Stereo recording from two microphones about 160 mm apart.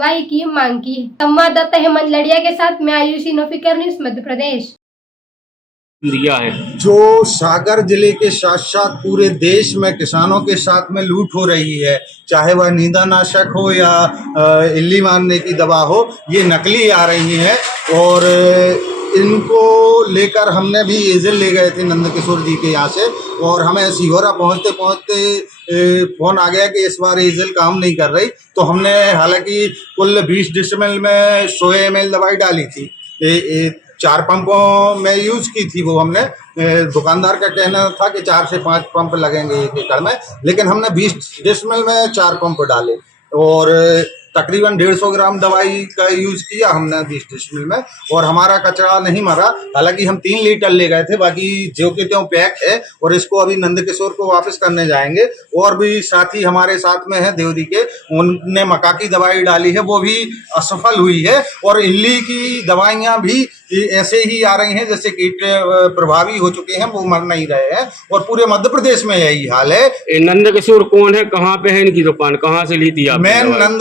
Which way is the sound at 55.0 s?
Centre (ahead or behind).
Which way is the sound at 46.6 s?
35° right (ahead or behind).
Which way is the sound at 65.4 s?
35° right (ahead or behind).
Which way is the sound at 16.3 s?
55° right (ahead or behind).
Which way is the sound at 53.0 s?
25° right (ahead or behind).